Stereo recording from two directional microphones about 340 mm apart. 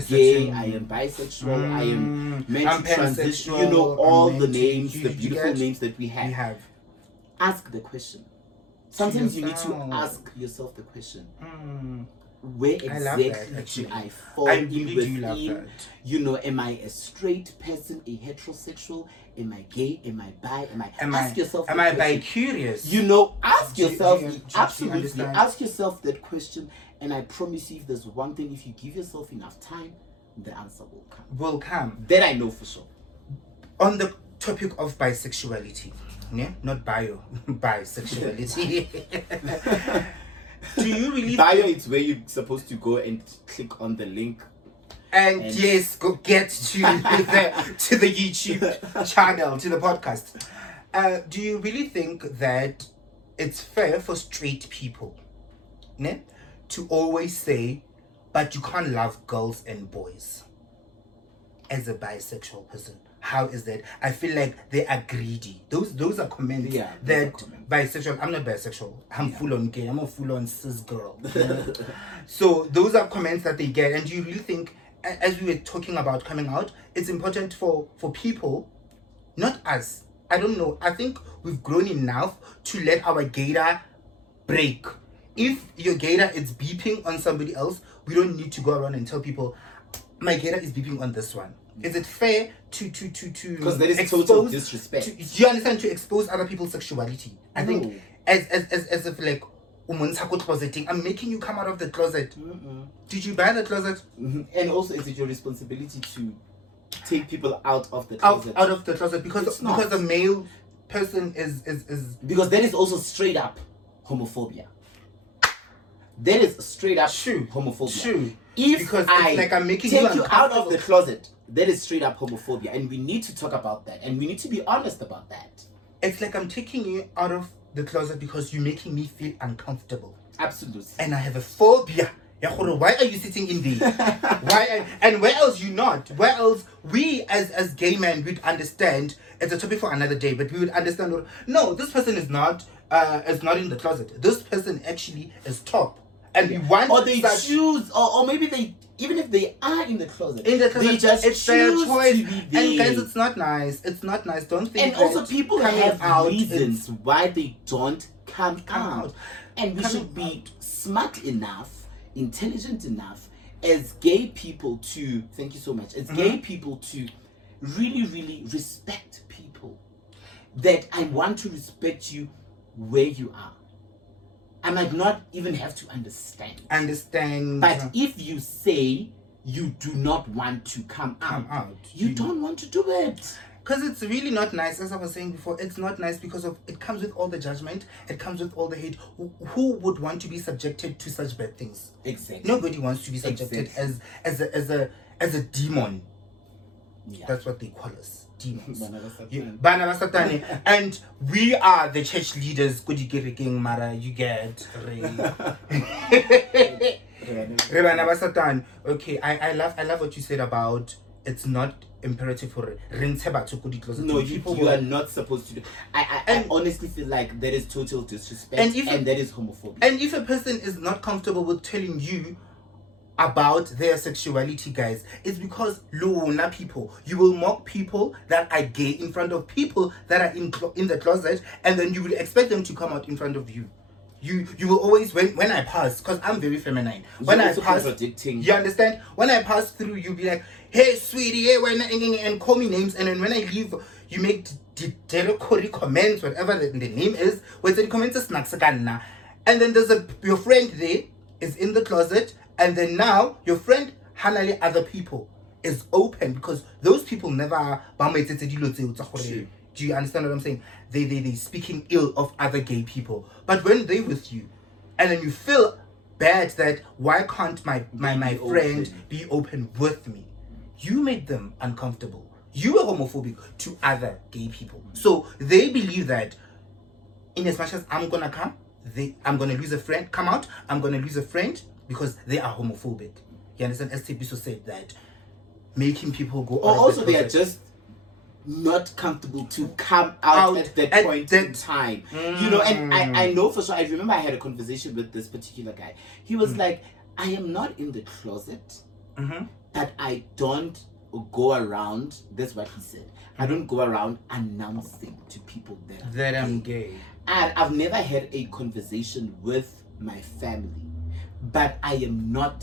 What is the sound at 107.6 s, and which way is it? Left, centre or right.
Speech, centre.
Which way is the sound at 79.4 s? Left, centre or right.
Centre.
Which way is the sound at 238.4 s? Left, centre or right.
Centre.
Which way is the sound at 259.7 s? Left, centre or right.
Centre.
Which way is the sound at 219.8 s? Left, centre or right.
Centre.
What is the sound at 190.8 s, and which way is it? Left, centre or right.
Speech, centre.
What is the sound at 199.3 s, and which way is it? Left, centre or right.
Speech, centre.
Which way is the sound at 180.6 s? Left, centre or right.
Centre.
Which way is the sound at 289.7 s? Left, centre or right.
Centre.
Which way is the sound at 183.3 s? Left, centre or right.
Centre.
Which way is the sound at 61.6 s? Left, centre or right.
Centre.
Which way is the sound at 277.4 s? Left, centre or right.
Centre.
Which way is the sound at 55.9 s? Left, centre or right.
Centre.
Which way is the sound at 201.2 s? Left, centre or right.
Centre.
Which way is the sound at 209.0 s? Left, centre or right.
Centre.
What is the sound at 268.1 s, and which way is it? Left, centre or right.
Speech, centre.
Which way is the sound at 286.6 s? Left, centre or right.
Centre.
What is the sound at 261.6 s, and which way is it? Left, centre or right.
Speech, centre.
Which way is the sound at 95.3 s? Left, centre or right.
Centre.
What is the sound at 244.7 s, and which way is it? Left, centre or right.
Speech, centre.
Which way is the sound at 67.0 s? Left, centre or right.
Centre.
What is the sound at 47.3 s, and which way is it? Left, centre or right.
Speech, centre.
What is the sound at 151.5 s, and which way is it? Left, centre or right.
A man's voice, centre.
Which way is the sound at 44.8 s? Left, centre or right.
Centre.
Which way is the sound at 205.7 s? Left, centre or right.
Centre.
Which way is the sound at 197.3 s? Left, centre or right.
Centre.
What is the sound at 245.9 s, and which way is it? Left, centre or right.
Speech, centre.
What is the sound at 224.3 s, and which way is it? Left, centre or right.
Speech, centre.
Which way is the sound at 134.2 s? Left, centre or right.
Centre.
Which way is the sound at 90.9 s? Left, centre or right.
Centre.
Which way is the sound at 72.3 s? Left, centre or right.
Centre.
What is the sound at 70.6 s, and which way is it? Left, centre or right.
Speech, centre.